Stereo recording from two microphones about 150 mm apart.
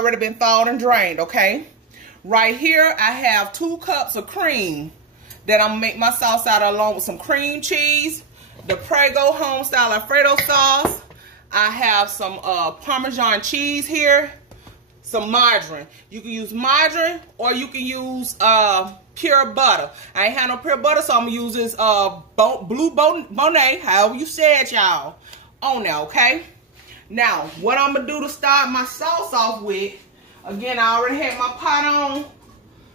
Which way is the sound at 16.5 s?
60° right (ahead or behind).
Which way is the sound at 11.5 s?
65° right (ahead or behind).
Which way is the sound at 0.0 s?
60° right (ahead or behind).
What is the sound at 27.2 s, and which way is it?
Speech, 70° right (ahead or behind).